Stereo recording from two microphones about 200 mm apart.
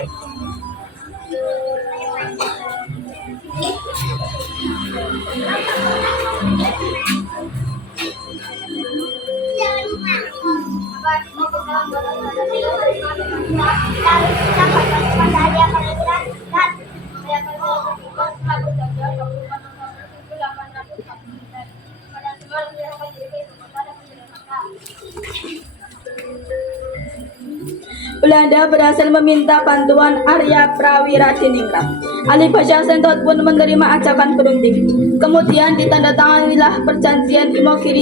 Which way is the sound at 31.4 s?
25° left (ahead or behind).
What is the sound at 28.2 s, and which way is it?
A woman's voice, 25° left (ahead or behind).